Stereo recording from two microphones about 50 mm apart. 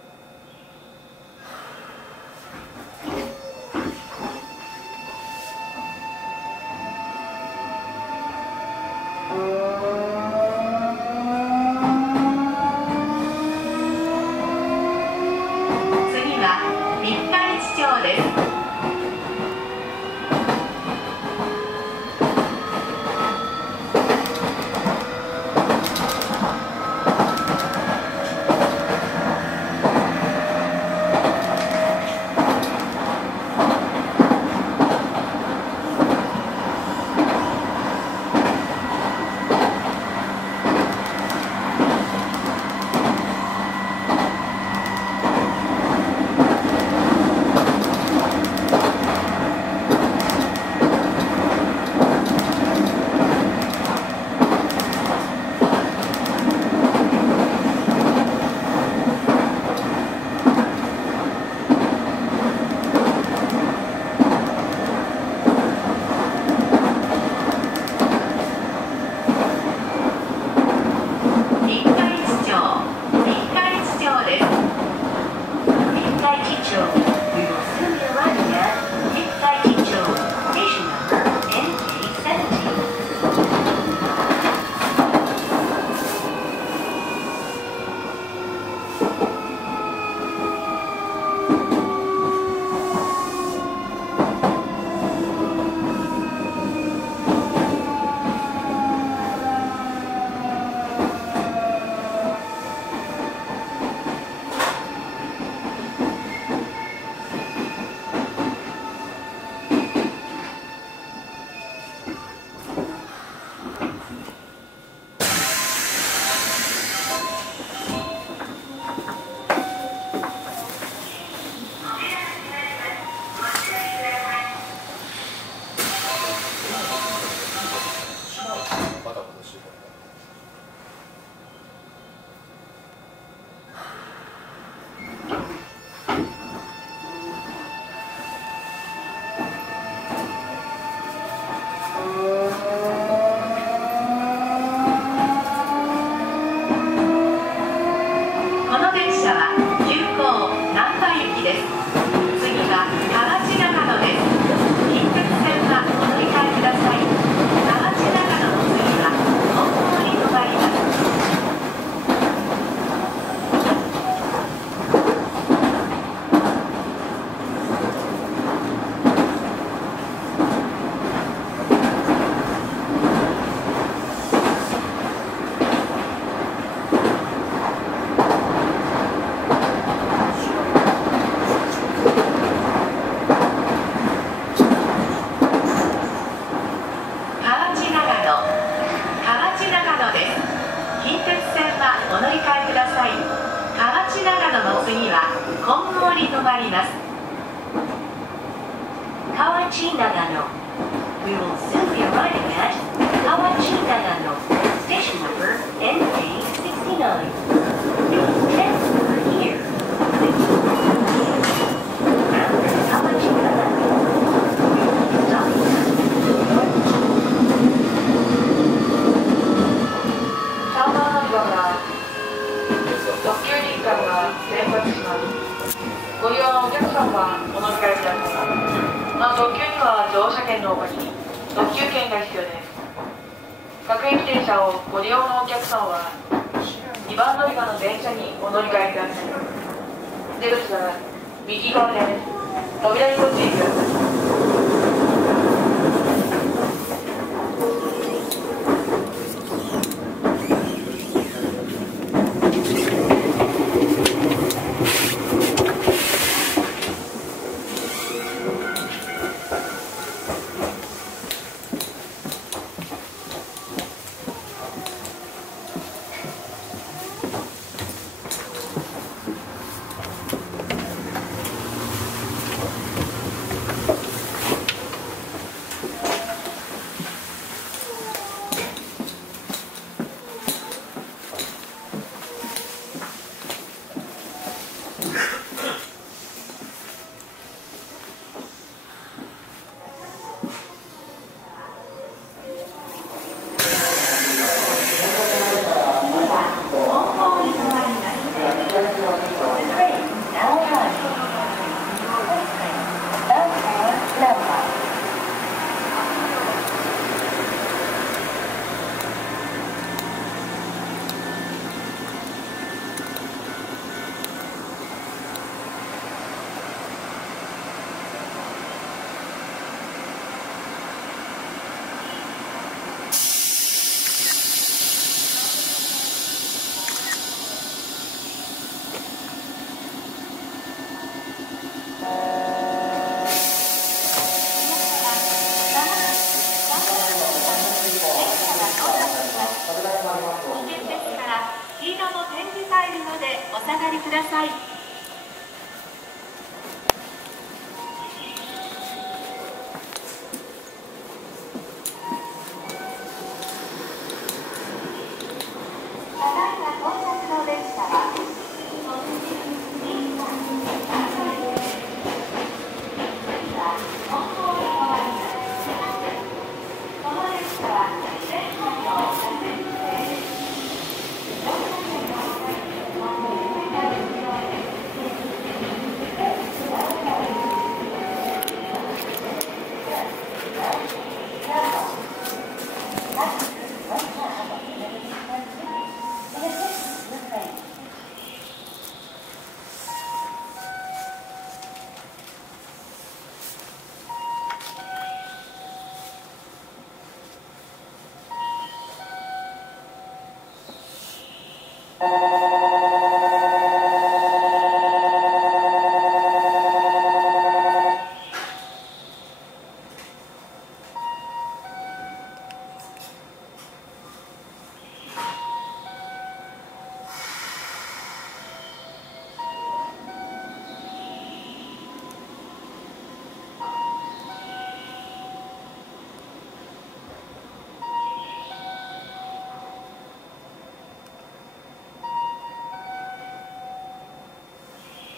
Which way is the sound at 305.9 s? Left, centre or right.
Left.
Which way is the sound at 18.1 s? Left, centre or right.
Centre.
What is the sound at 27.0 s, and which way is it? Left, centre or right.
Vehicle, centre.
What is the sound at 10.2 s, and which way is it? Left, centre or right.
Siren, centre.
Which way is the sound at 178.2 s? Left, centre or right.
Right.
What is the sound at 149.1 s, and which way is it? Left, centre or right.
Music, right.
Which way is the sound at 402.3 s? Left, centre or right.
Right.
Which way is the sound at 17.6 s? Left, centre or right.
Right.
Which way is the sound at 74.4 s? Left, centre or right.
Right.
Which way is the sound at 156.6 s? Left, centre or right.
Right.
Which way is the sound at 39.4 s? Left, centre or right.
Right.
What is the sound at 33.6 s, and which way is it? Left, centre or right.
Train, right.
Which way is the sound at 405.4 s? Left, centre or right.
Centre.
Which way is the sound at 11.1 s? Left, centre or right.
Centre.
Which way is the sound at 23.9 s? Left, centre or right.
Centre.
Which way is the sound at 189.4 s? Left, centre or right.
Right.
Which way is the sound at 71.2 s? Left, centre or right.
Right.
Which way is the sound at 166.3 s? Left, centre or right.
Centre.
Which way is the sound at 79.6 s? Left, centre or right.
Right.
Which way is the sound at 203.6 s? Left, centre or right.
Right.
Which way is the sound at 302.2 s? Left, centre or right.
Centre.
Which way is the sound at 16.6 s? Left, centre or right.
Centre.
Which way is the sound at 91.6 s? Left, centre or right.
Right.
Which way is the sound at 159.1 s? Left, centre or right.
Centre.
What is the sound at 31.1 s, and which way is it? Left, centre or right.
Train, right.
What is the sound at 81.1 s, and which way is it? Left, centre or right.
Music, centre.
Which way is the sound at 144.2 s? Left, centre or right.
Right.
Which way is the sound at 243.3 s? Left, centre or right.
Right.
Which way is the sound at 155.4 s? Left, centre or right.
Right.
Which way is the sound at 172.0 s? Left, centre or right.
Centre.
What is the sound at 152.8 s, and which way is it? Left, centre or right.
Train, right.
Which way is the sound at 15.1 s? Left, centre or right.
Right.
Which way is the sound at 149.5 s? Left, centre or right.
Centre.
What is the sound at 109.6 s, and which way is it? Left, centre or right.
Train, right.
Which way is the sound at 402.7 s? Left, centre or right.
Centre.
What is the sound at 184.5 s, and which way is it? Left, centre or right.
Train, centre.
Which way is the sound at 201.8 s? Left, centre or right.
Right.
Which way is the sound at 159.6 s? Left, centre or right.
Right.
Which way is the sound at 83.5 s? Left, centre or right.
Centre.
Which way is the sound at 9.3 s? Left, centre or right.
Right.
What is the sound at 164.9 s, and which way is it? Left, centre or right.
Train, right.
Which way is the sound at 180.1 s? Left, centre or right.
Right.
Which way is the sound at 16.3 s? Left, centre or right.
Right.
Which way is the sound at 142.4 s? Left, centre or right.
Centre.